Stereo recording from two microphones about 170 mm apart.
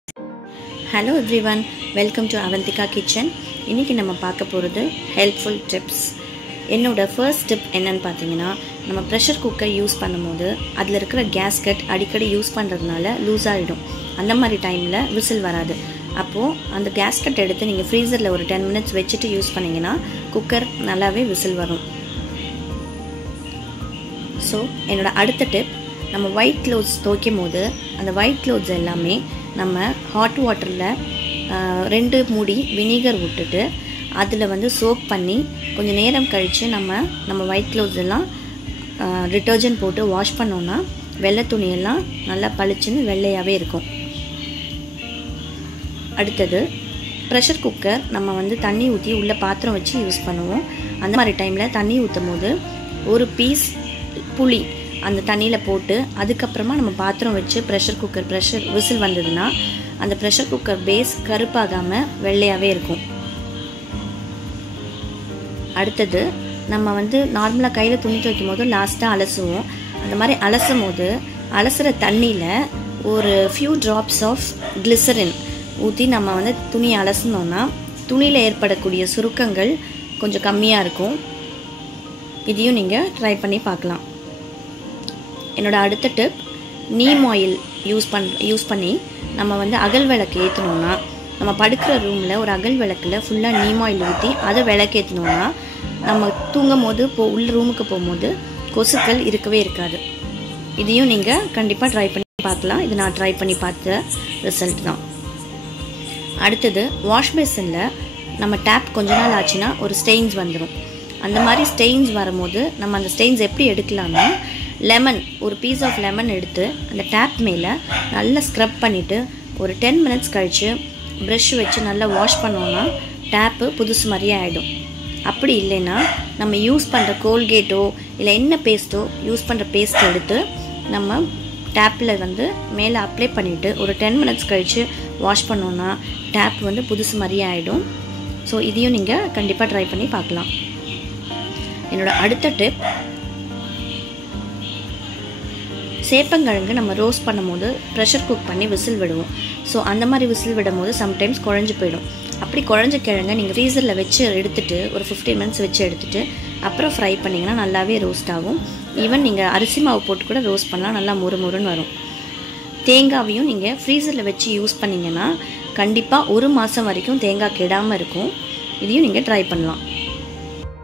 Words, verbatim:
Hello everyone, welcome to Avantika Kitchen. இன்னைக்கு நம்ம பார்க்க போறது helpful tips. என்னோட first tip என்னன்னு பாத்தீங்கன்னா, நம்ம pressure cooker யூஸ் பண்ணும்போது அதுல இருக்கிற gasket அடிக்கடி யூஸ் பண்றதுனால லூஸ் ஆயிடும். அந்த மாதிரி டைம்ல விசில் வராது. அப்போ அந்த gasket எடுத்து நீங்க freezerல ஒரு ten minutes வெச்சிட்டு யூஸ் பண்ணீங்கனா குக்கர் நல்லாவே விசில் வரும். சோ என்னோட அடுத்த டிப், நம்ம white clothes துவைக்கும்போது அந்த white clothes எல்லாமே நம்ம hot waterல ரெண்டு மூடி வினிகர் விட்டுட்டு அதுல வந்து சோக் பண்ணி கொஞ்ச நேரம் கழிச்சு நம்ம நம்ம white clothes எல்லாம் டிடர்ஜென்ட் போட்டு வாஷ் பண்ணோம்னா வெள்ளை துணி எல்லாம் நல்லா பளிச்சுன்னு வெள்ளையாவே இருக்கும். அடுத்து பிரஷர் குக்கர் நம்ம வந்து தண்ணி ஊத்தி உள்ள பாத்திரம் வச்சு யூஸ் பண்ணுவோம். அந்த மாதிரி டைம்ல தண்ணி ஊத்தும்போது ஒரு பீஸ் புளி அந்த தண்ணியில போட்டு அதுக்கு அப்புறமா நம்ம பாத்திரம் வச்சு பிரஷர் குக்கர் பிரஷர் விசில் வந்ததுனா அந்த பிரஷர் குக்கர் பேஸ் கருப்பாகாம வெள்ளையாவே இருக்கும். அடுத்து நம்ம வந்து நார்மலா கையில துணி துவைக்கும்போது லாஸ்டா அலசுவோம். அந்த மாதிரி அலசும்போது அலசுற தண்ணியில ஒரு few drops of glycerin ஊத்தி நம்ம வந்து துணி அலசனோம்னா துணியில ஏற்படக்கூடிய சுருக்கங்கள் கொஞ்சம் கம்மியா இருக்கும். இதையும் நீங்க ட்ரை பண்ணி பார்க்கலாம். என்னோட அடுத்த டிப், நீம் ஆயில் யூஸ் பண் யூஸ் பண்ணி நம்ம வந்து அகல் விளக்கு ஏத்தணும்னா நம்ம படுக்கிற ரூம்ல ஒரு அகல் விளக்குல ஃபுல்லா நீம் ஆயில் ஊத்தி அதை விளக்கு ஏத்தணும்னா நம்ம தூங்கும்போது உள்ள ரூமுக்கு போகும்போது கொசுக்கள் இருக்கவே இருக்காது. இதையும் நீங்க கண்டிப்பா ட்ரை பண்ணி பார்க்கலாம். இது நான் ட்ரை பண்ணி பார்த்த ரிசல்ட் தான். அடுத்து வாஷ் பேசின்ல நம்ம டேப் கொஞ்ச நாள் ஆச்சுனா ஒரு ஸ்டெயின்ஸ் வந்துரும். அந்த மாதிரி ஸ்டெயின்ஸ் வரும்போது நம்ம அந்த ஸ்டெயின்ஸ் எப்படி எடுக்கலாம்னா லெமன் ஒரு பீஸ் ஆஃப் லெமன் எடுத்து அந்த டேப் மேல நல்லா ஸ்க்ரப் பண்ணிட்டு ஒரு ten minutes கழிச்சு பிரஷ் வச்சு நல்லா வாஷ் பண்ணோம்னா டேப் புதுசு மாதிரியே ஆயிடும். அப்படி இல்லைன்னா நம்ம யூஸ் பண்ற கோல்கேட்டோ இல்ல என்ன பேஸ்டோ யூஸ் பண்ற பேஸ்ட் எடுத்து நம்ம டேப்ல வந்து மேல அப்ளை பண்ணிட்டு ஒரு ten minutes கழிச்சு வாஷ் பண்ணோம்னா டேப் வந்து புதுசு மாதிரியே ஆயிடும். சோ இதையும் நீங்க கண்டிப்பா ட்ரை பண்ணி பார்க்கலாம். என்னோட அடுத்த டிப், சேப்பங்கிழங்கு நம்ம ரோஸ்ட் பண்ணும்போது ப்ரெஷர் குக் பண்ணி விசில் விடுவோம். ஸோ அந்த மாதிரி விசில் விடும்போது சம்டைம்ஸ் குழஞ்சு போயிடும். அப்படி குழஞ்ச கிழங்க நீங்கள் ஃப்ரீசரில் வச்சு எடுத்துட்டு ஒரு ஃபிஃப்டீன் மினிட்ஸ் வச்சு எடுத்துட்டு அப்புறம் ஃப்ரை பண்ணிங்கன்னா நல்லாவே ரோஸ்ட் ஆகும். ஈவன் நீங்கள் அரிசி மாவு போட்டு கூட ரோஸ்ட் பண்ணால் நல்லா முறு முறுன்னு வரும். தேங்காவையும் நீங்கள் ஃப்ரீசரில் வச்சு யூஸ் பண்ணிங்கன்னா கண்டிப்பாக ஒரு மாதம் வரைக்கும் தேங்காய் கெடாமல் இருக்கும். இதையும் நீங்கள் ட்ரை பண்ணலாம்.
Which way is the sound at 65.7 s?
10° right (ahead or behind).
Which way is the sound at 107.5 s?
5° right (ahead or behind).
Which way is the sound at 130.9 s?
10° right (ahead or behind).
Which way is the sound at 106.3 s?
10° right (ahead or behind).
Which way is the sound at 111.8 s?
10° right (ahead or behind).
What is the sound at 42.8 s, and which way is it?
A woman's voice, 10° right (ahead or behind).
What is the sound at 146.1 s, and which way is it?
A woman's voice, 10° right (ahead or behind).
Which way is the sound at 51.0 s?
10° right (ahead or behind).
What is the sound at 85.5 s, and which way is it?
Speech, 10° right (ahead or behind).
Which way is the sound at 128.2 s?
10° right (ahead or behind).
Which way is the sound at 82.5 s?
10° right (ahead or behind).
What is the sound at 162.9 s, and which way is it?
Speech, 10° right (ahead or behind).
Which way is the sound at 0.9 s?
15° right (ahead or behind).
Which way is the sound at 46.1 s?
10° right (ahead or behind).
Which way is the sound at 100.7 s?
15° right (ahead or behind).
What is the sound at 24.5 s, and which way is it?
A woman's voice, 10° right (ahead or behind).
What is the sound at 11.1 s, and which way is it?
Speech, 10° right (ahead or behind).